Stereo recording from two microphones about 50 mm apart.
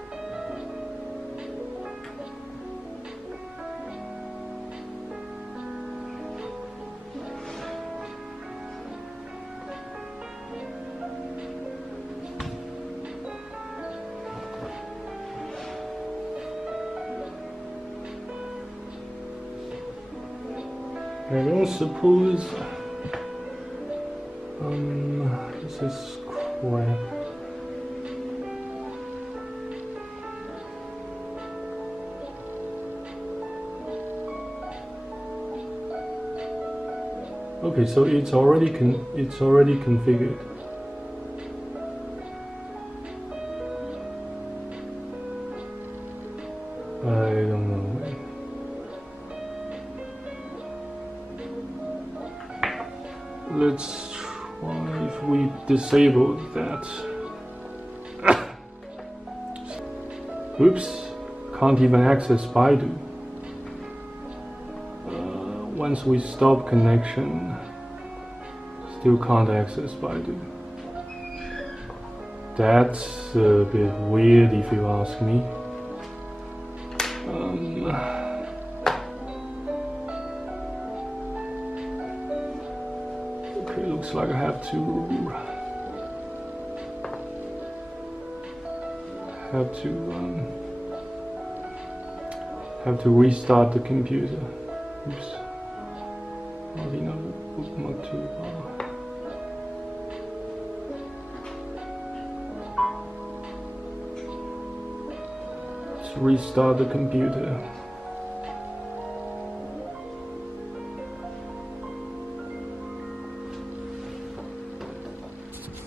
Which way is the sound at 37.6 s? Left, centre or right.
Centre.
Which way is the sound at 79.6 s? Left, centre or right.
Centre.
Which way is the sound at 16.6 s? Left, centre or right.
Centre.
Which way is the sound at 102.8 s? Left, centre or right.
Centre.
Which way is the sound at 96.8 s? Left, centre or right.
Centre.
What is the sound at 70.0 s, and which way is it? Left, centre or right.
Speech, centre.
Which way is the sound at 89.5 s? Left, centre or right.
Centre.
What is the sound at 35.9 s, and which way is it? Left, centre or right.
Tubular bells, centre.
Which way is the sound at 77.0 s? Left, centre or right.
Centre.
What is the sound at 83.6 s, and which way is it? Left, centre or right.
Music, centre.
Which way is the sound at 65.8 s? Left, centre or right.
Centre.